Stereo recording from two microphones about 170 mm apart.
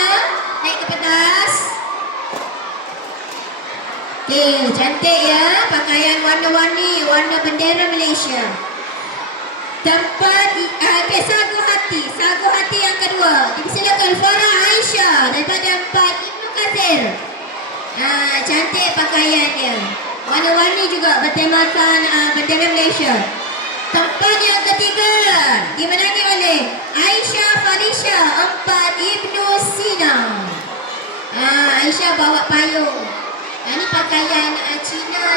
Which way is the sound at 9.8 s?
55° left (ahead or behind).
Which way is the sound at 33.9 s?
55° left (ahead or behind).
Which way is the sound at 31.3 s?
55° left (ahead or behind).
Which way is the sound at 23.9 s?
55° left (ahead or behind).